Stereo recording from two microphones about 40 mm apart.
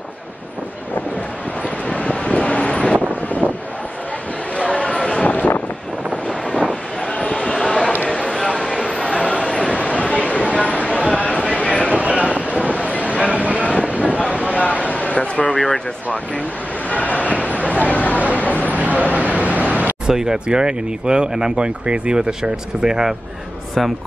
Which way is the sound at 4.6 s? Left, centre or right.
Left.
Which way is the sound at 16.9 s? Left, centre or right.
Left.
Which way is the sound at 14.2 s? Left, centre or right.
Left.